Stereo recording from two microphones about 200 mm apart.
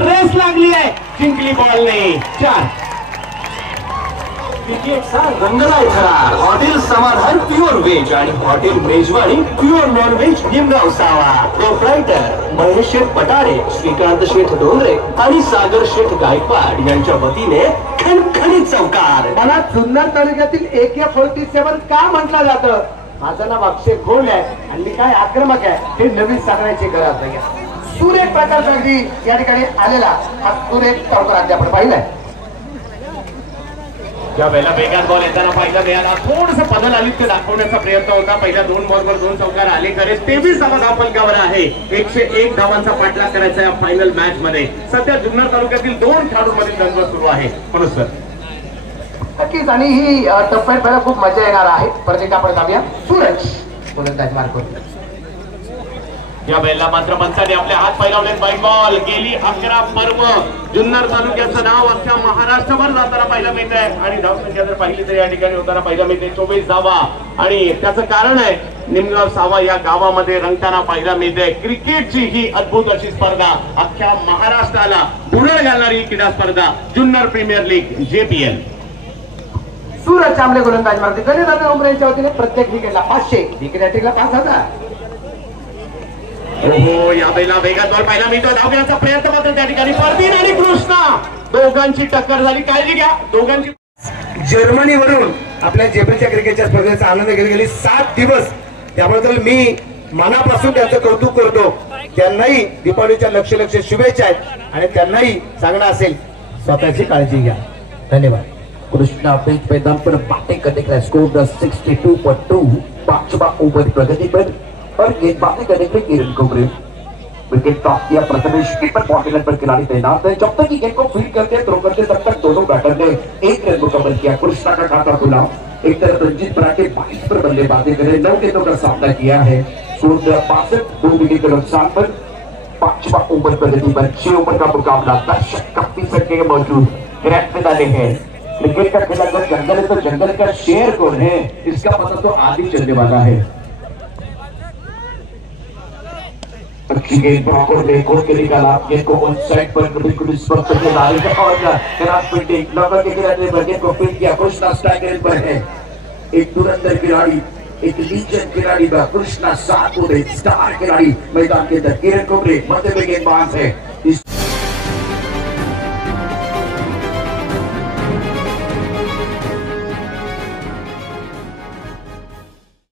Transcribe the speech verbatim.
Race लागली आहे, जिंकली बॉल नाही. चार क्रिकेटचा रंगलाय थरार. हॉटेल समाधान प्युअर व्हेज आणि हॉटेल मेजवानी प्युअर नॉन व्हेज निमगाव सावा. प्रोप्रायटर महेश शेठ पटारे, श्रीकांत शेठ डोंगरे आणि सागर शेठ गायकवाड यांच्या वतीने खणखणीत चौकार. मला जुन्नर तालुक्यातील ए के फोर्टी सेवन का म्हटलं जातं? माझं नाव अक्षय खोल आहे आणि मी काय आक्रमक आहे हे नवीन सांगण्याची गरज नाही. सुरेख प्रकार अगदी या ठिकाणी आलेला हा सुरेख चौकार आपण पाहिलाय. या वेळेला वेगात बॉल येताना पाहिला मिळाला. थोडंसं बदल आलित्य दाखवण्याचा प्रयत्न होता. पहिल्या दोन बॉलवर दोन चौकार आले खरे. तेवीस धावा धावफलकावर आहे. एकशे एक धावांचा पाठलाग करायचा या फायनल मॅच मध्ये. सध्या जुन्नर तालुक्यातील दोन खेळाडूंमधील दंगल सुरू आहे. म्हणून सर नक्कीच आणि ही टप्प्यात पहिला खूप मजा येणार आहे. परत आपण जाऊया सूरज गोलंदाज मार्ग. या वेळेला मात्र पंचाने आपले हात फैलावलेत. बाईक बॉल गेली. अकरा पर्व जुन्नर तालुक्याचं नाव अख्ख्या महाराष्ट्रभर जाताना पाहायला मिळत आहे आणि धावसंख्या जर पाहिली तर या ठिकाणी होताना पाहायला मिळते चोवीस धावा. आणि त्याचं कारण आहे निमगाव सावा या गावामध्ये रंगताना पाहायला मिळते. क्रिकेटची ही अद्भुत अशी स्पर्धा अख्ख्या महाराष्ट्राला बुडळ घालणारी क्रीडा स्पर्धा जुन्नर प्रीमियर लीग जेपीएल. सूरज चांबले गोलंदाज मारते. गणेश उमरेंच्या वतीने प्रत्येक विकेटला पाचशे, विकेट हॅट्रिकला पाच हजार. हो या वेळेला वेगात बॉल पाहायला मिळतो. धावण्याचा प्रयत्न मात्र त्या ठिकाणी परवीन आणि कृष्णा दोघांची टक्कर झाली. काळजी घ्या दोघांची. जर्मनीवरून आपल्या जेपीच्या क्रिकेटच्या स्पर्धेचा आनंद घेतली गेली सात दिवस. त्याबद्दल मी मनापासून त्यांचं कौतुक करतो. त्यांनाही दीपावलीच्या लक्ष लक्ष शुभेच्छा आहेत आणि त्यांनाही सांगणं असेल स्वतःची काळजी घ्या. धन्यवाद. कृष्णा पेज मैदान पर बातें करने का score the sixty two point two. पांचवा ओवर प्रगति पर और गेंदबाजी करने के किरण कुमरे विकेट प्राप्त किया. प्रथमेश कीपर पॉकेट पर खिलाड़ी तैनात है. जब तक कि गेंद को फील्ड करते थ्रो करते तब तक दोनों बैटर ने एक रन मुकम्मल किया. कृष्णा का खाता खुला. एक तरफ रंजीत बराके बाईस पर बल्लेबाजी करे नौ गेंदों का सामना किया है. स्कोर बासठ दो विकेट के नुकसान पर. पांचवा ओवर प्रगति पर छह ओवर का मुकाबला. दर्शक काफी संख्या में मौजूद ग्रैंड फिनाले है. क्रिकेट का खेल अगर जंगल है तो जंगल का शेर कौन है इसका पता तो आगे चलने वाला है. अच्छी गेंद प्रॉपर बेकोट के निकाला. गेंद को ऑन साइड पर बिल्कुल स्पष्ट के दायरे में और क्रॉस फील्डिंग लॉकर के खिलाड़ी ने गेंद को फील्ड किया. कृष्णा स्ट्राइक पर है. एक धुरंधर खिलाड़ी, एक लीजेंड खिलाड़ी का कृष्णा सातपुरे स्टार खिलाड़ी मैदान के अंदर. किरण कुमरे मध्य में गेंदबाज है.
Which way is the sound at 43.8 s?
60° right (ahead or behind).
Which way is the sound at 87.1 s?
55° right (ahead or behind).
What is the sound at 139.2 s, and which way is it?
Speech, 25° left (ahead or behind).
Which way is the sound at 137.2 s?
5° right (ahead or behind).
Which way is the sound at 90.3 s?
30° right (ahead or behind).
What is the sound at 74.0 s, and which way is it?
A man's voice, 50° left (ahead or behind).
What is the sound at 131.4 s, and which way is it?
A man's voice, 35° right (ahead or behind).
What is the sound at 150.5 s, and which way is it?
Speech, 20° left (ahead or behind).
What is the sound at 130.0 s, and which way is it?
A man's voice, 40° right (ahead or behind).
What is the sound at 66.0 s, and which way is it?
A man's voice, 30° right (ahead or behind).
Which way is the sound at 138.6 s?
10° left (ahead or behind).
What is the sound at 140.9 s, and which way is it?
A man's voice, 45° left (ahead or behind).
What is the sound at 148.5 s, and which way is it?
A man's voice, 35° left (ahead or behind).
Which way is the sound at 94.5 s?
60° left (ahead or behind).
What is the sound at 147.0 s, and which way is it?
A man's voice, 50° left (ahead or behind).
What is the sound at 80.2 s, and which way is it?
A man's voice, 5° left (ahead or behind).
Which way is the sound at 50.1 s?
20° right (ahead or behind).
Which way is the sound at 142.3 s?
60° left (ahead or behind).